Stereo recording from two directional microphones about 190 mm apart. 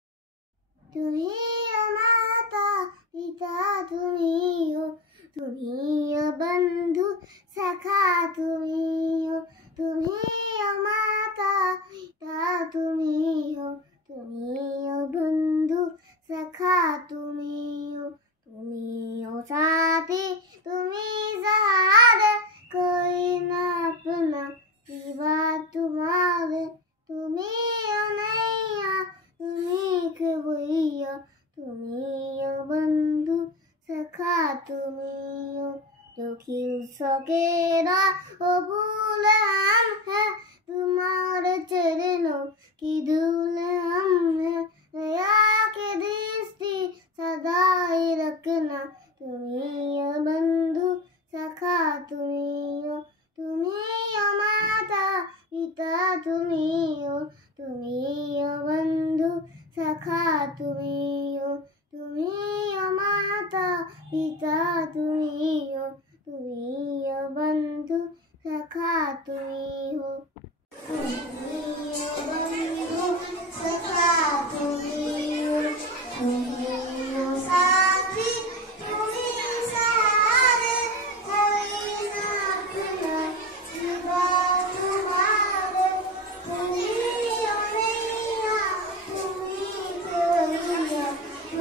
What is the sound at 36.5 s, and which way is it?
Child singing, 20° right (ahead or behind).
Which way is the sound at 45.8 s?
25° right (ahead or behind).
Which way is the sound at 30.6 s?
20° right (ahead or behind).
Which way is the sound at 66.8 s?
20° right (ahead or behind).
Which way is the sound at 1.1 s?
25° right (ahead or behind).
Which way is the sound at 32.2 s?
20° right (ahead or behind).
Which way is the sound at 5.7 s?
20° right (ahead or behind).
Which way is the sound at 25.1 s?
20° right (ahead or behind).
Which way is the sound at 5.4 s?
Centre (ahead or behind).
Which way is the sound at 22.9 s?
25° right (ahead or behind).